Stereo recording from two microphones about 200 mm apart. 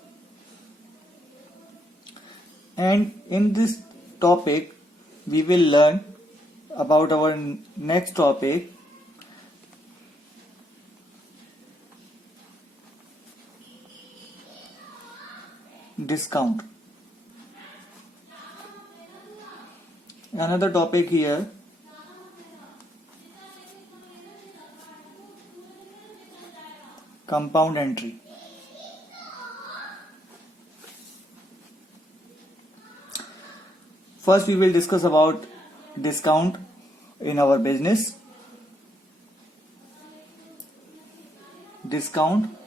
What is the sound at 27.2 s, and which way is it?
Speech, 20° left (ahead or behind).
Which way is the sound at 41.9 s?
15° left (ahead or behind).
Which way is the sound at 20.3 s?
15° left (ahead or behind).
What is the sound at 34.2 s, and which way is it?
Speech, 15° left (ahead or behind).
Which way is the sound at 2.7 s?
20° left (ahead or behind).